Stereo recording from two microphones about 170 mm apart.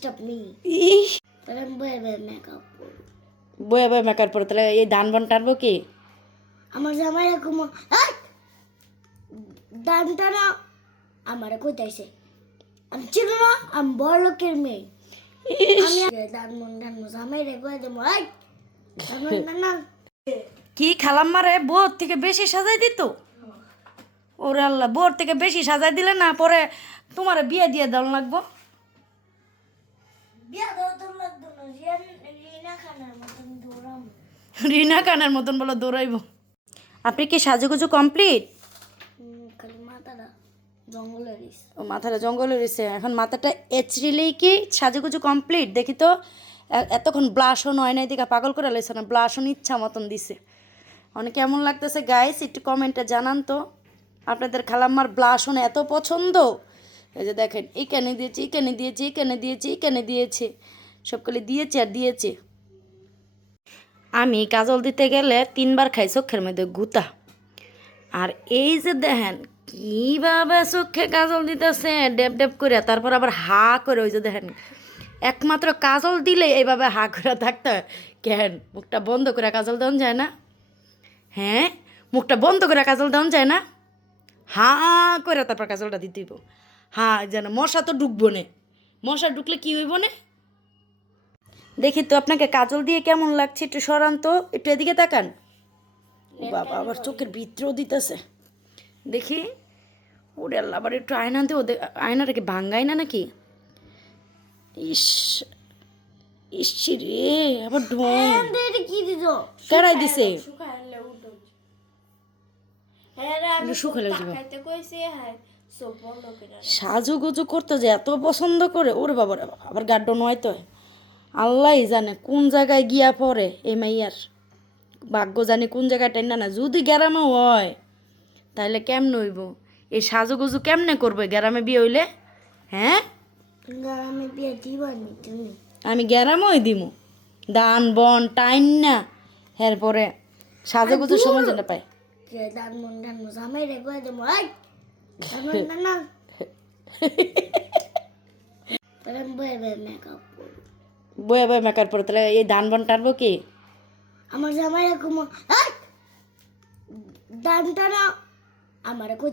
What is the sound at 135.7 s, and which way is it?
Speech, 35° left (ahead or behind).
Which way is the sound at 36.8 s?
5° left (ahead or behind).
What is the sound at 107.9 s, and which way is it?
A woman's voice, 40° left (ahead or behind).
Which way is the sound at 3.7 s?
40° left (ahead or behind).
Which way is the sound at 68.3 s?
10° left (ahead or behind).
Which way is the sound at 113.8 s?
45° left (ahead or behind).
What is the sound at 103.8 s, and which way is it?
Music, 25° left (ahead or behind).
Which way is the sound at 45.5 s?
15° left (ahead or behind).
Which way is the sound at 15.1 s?
35° left (ahead or behind).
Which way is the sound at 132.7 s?
20° left (ahead or behind).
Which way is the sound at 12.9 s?
35° left (ahead or behind).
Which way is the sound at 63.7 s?
5° left (ahead or behind).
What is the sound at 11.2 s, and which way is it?
Speech, 30° left (ahead or behind).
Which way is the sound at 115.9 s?
30° left (ahead or behind).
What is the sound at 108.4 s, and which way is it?
A child's voice, 25° left (ahead or behind).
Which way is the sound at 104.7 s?
25° left (ahead or behind).